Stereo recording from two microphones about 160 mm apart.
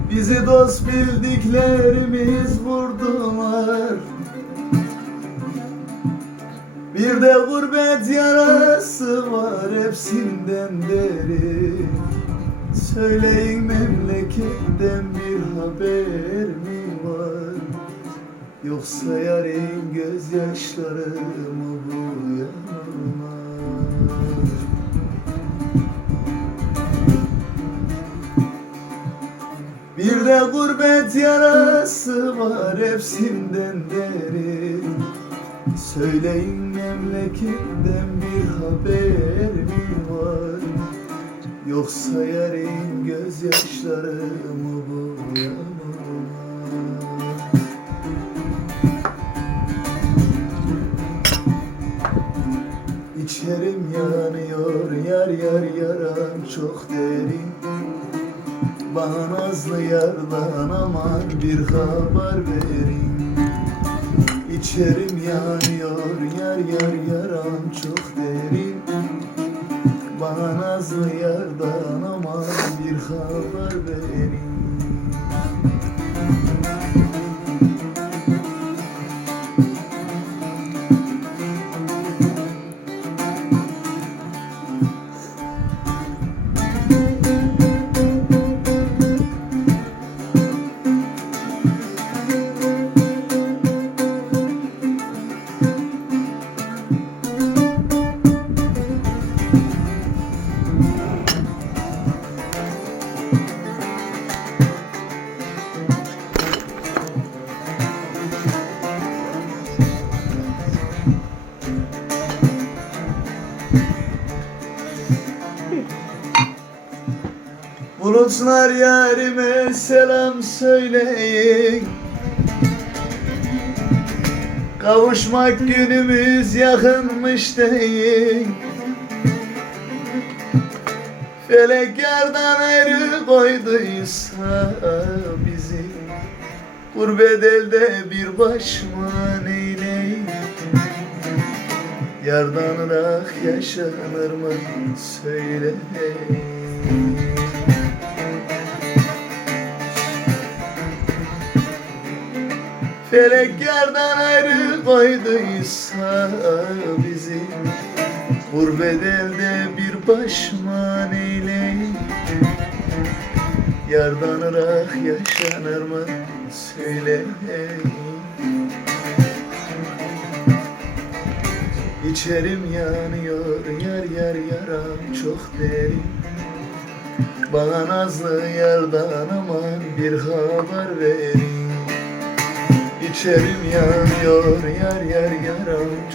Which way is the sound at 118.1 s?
10° left (ahead or behind).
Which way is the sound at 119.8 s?
20° left (ahead or behind).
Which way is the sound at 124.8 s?
30° left (ahead or behind).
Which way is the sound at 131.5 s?
25° left (ahead or behind).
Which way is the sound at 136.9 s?
25° left (ahead or behind).